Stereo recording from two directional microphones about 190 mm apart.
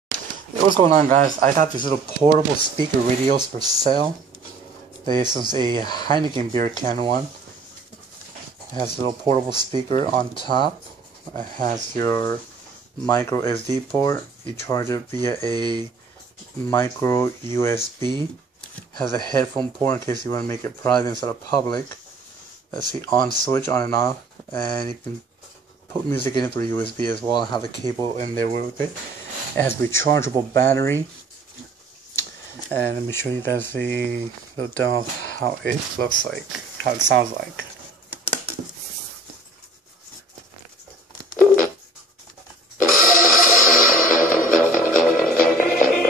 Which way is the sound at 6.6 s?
40° right (ahead or behind).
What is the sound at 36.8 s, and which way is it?
Speech, 70° right (ahead or behind).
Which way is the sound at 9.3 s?
25° right (ahead or behind).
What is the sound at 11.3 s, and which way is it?
Speech, 45° right (ahead or behind).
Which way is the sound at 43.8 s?
45° left (ahead or behind).